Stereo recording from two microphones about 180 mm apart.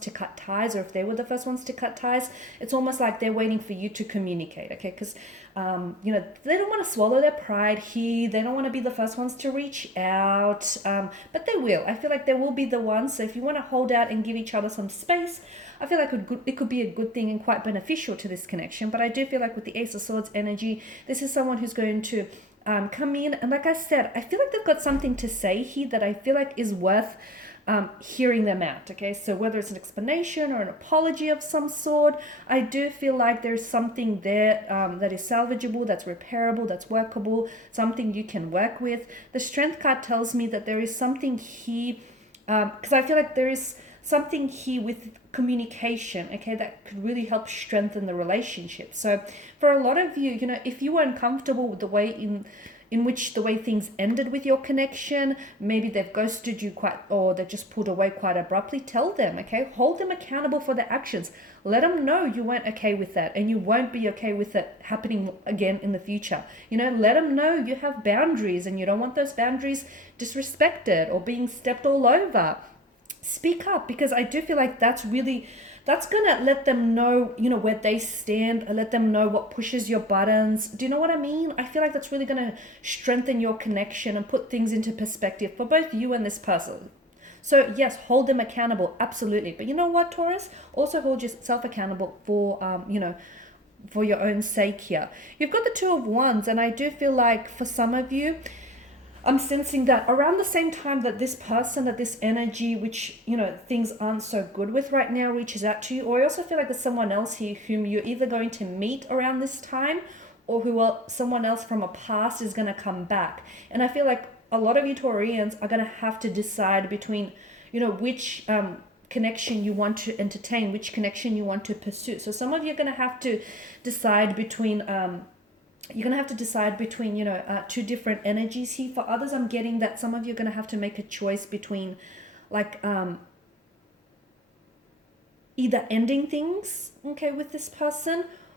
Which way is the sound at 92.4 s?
50° right (ahead or behind).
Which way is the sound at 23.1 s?
50° right (ahead or behind).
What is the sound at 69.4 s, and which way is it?
A woman's voice, 50° right (ahead or behind).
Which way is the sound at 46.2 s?
40° right (ahead or behind).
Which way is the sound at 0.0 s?
45° right (ahead or behind).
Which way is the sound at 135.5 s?
40° right (ahead or behind).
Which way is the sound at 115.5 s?
40° right (ahead or behind).